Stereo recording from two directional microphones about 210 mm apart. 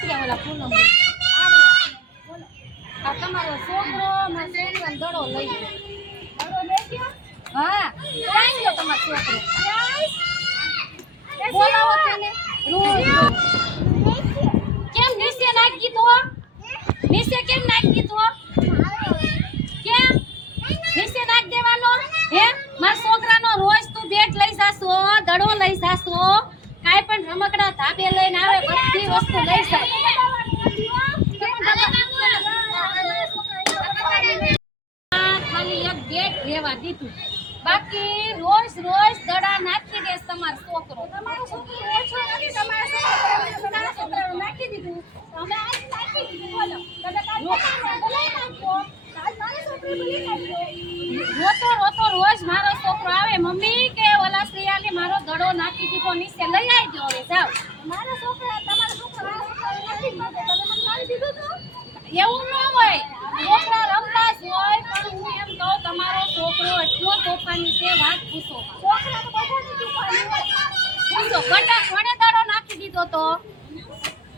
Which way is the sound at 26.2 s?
Centre (ahead or behind).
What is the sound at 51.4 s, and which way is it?
A woman's voice, 5° left (ahead or behind).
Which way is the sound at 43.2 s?
40° right (ahead or behind).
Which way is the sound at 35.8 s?
Centre (ahead or behind).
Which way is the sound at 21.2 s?
5° left (ahead or behind).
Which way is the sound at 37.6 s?
5° right (ahead or behind).